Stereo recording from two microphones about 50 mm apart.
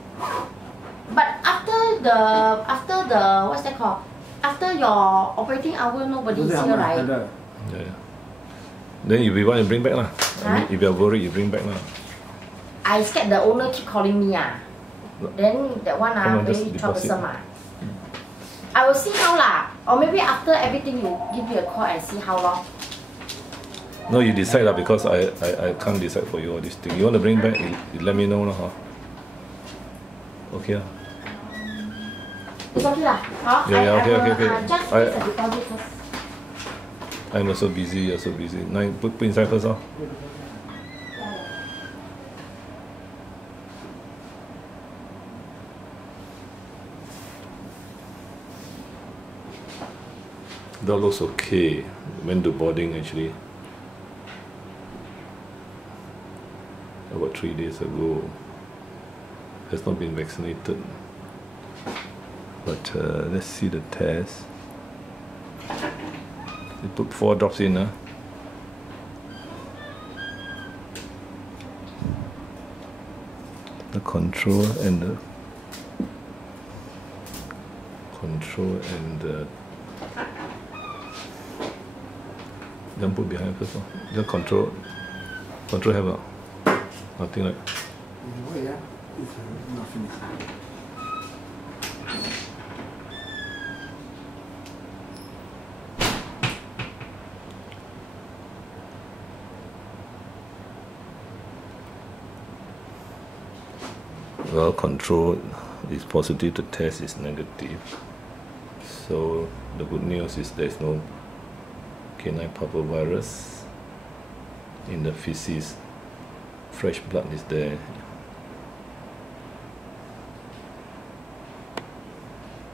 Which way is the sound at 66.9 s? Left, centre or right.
Centre.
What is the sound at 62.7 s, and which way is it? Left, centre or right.
Speech, centre.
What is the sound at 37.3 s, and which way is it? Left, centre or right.
Speech, centre.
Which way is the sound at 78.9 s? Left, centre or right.
Centre.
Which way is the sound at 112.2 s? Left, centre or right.
Centre.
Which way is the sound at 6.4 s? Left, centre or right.
Left.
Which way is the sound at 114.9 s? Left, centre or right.
Centre.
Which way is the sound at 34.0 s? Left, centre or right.
Centre.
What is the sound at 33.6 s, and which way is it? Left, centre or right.
A woman's voice, left.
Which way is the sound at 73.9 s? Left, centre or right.
Centre.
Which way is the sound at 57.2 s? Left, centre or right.
Centre.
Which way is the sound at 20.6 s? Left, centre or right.
Centre.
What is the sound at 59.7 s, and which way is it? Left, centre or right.
Speech, centre.